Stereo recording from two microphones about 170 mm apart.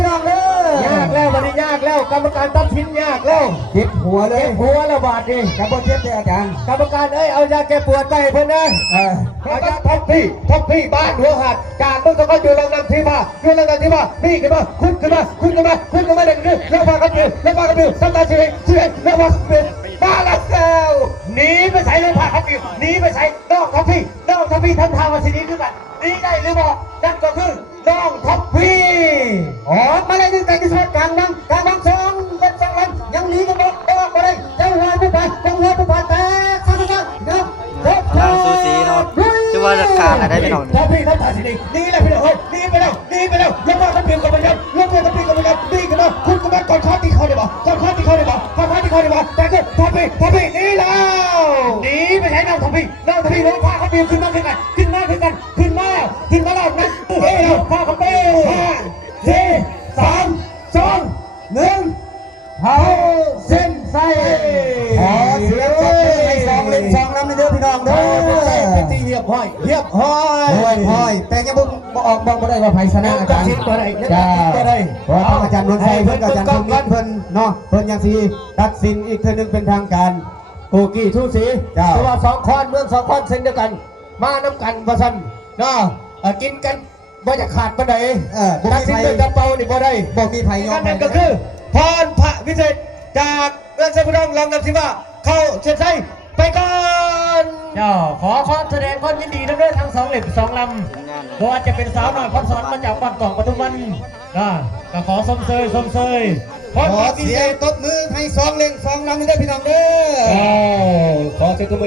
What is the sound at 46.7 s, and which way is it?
Music, 45° left (ahead or behind).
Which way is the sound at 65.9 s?
35° left (ahead or behind).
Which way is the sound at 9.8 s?
20° left (ahead or behind).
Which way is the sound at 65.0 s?
35° left (ahead or behind).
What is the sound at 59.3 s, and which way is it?
Music, 40° left (ahead or behind).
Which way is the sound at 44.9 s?
40° left (ahead or behind).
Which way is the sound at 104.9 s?
25° left (ahead or behind).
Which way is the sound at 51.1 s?
50° left (ahead or behind).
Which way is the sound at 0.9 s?
30° left (ahead or behind).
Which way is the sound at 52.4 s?
50° left (ahead or behind).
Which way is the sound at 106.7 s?
50° left (ahead or behind).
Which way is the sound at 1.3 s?
10° left (ahead or behind).